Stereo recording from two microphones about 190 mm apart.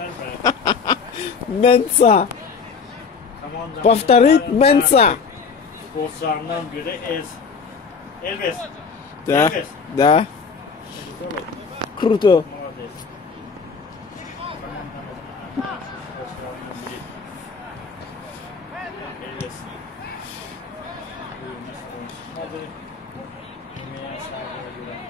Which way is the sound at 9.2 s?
15° left (ahead or behind).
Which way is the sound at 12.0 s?
25° left (ahead or behind).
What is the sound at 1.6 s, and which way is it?
Speech, 30° left (ahead or behind).